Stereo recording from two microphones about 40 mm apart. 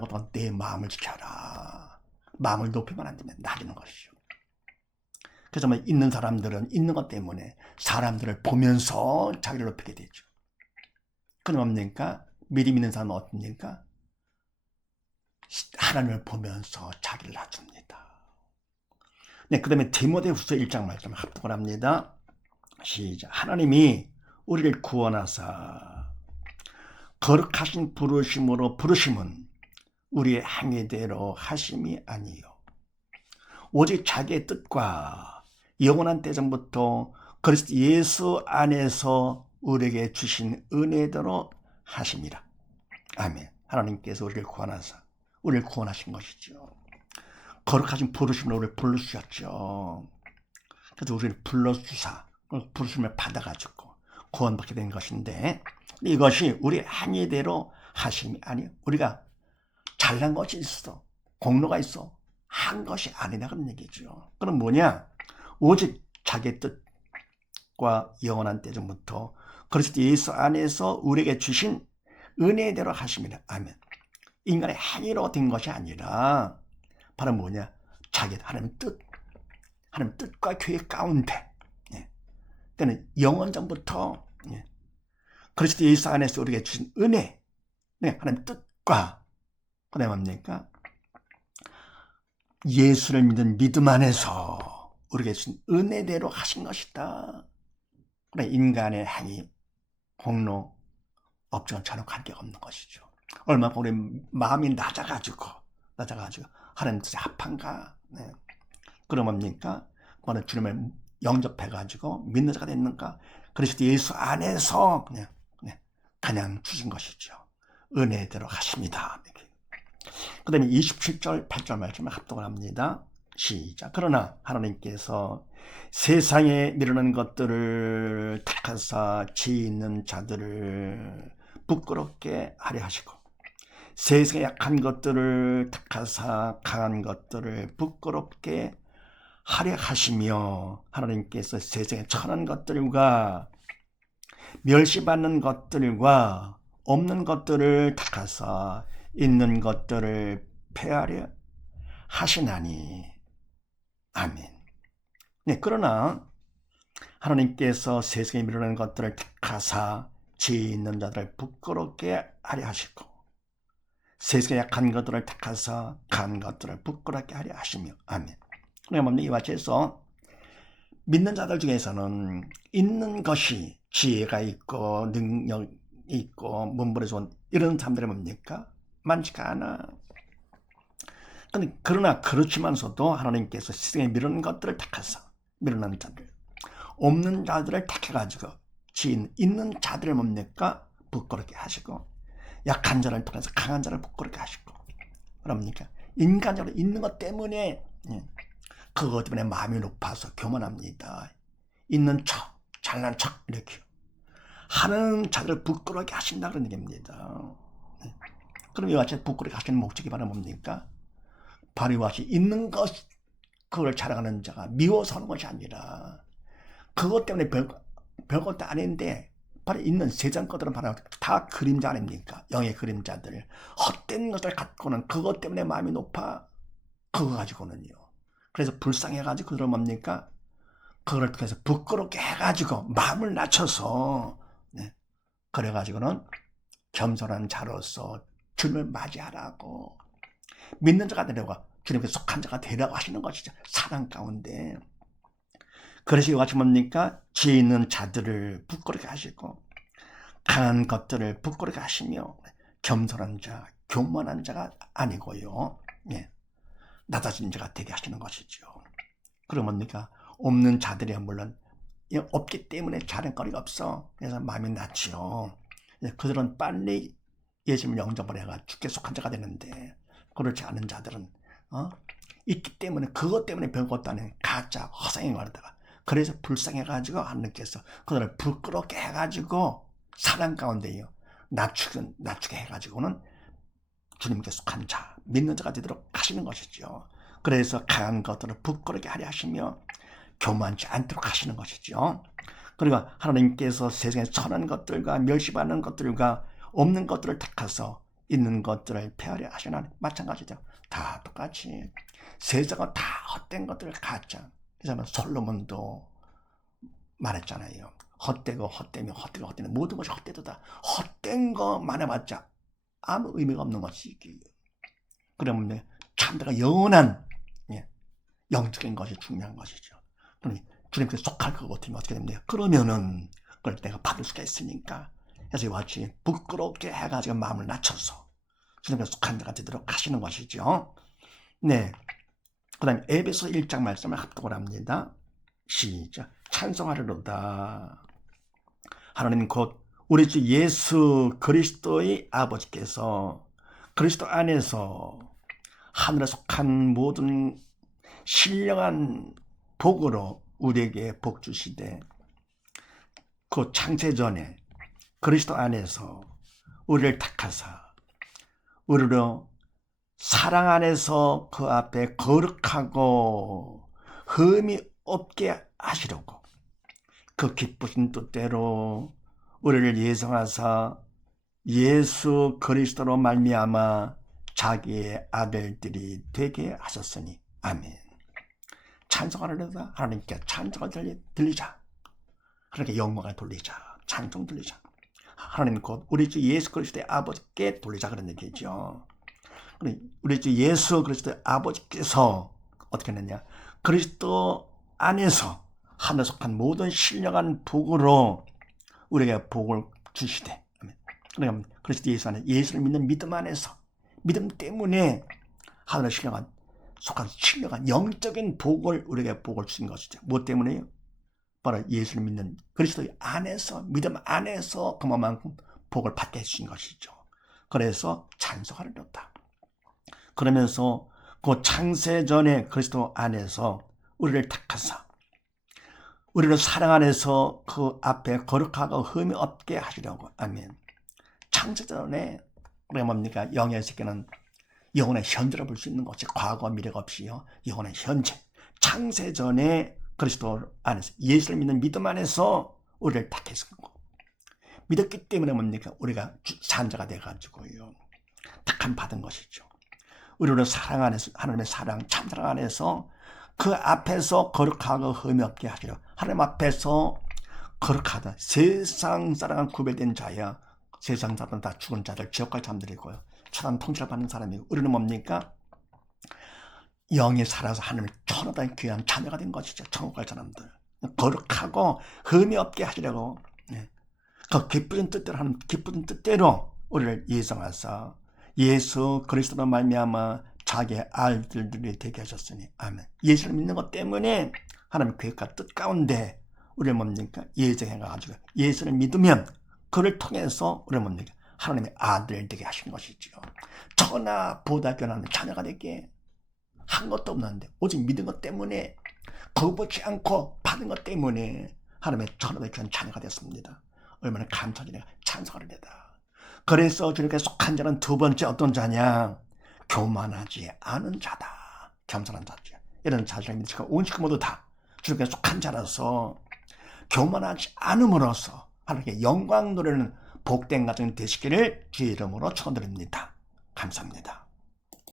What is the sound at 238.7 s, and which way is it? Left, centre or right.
Speech, centre.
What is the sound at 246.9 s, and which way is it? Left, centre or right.
Speech, right.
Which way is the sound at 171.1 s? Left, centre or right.
Centre.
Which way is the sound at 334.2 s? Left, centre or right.
Right.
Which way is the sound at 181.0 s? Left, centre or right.
Centre.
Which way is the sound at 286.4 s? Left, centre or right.
Centre.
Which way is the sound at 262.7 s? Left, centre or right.
Centre.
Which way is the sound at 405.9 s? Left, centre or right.
Centre.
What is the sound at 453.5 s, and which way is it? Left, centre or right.
Speech, centre.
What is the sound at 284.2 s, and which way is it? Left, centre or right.
Speech, centre.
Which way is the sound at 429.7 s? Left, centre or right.
Centre.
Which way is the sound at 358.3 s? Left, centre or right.
Centre.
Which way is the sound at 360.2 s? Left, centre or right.
Centre.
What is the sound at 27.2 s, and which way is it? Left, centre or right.
Speech, right.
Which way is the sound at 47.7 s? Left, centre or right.
Right.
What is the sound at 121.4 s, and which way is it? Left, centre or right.
Speech, centre.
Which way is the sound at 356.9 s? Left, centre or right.
Right.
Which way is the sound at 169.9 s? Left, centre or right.
Centre.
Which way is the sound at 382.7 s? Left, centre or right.
Centre.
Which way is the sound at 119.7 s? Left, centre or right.
Right.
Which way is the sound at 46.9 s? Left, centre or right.
Centre.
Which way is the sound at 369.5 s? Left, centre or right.
Right.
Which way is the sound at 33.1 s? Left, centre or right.
Centre.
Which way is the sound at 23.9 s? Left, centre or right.
Right.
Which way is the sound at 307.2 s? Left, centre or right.
Centre.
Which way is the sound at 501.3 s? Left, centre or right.
Centre.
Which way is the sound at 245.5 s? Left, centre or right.
Right.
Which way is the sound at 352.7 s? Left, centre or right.
Centre.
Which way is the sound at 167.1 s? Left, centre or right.
Centre.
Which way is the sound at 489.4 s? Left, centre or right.
Centre.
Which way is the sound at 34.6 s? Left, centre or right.
Right.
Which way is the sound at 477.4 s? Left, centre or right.
Centre.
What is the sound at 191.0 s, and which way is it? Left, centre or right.
Speech, right.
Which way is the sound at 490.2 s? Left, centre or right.
Centre.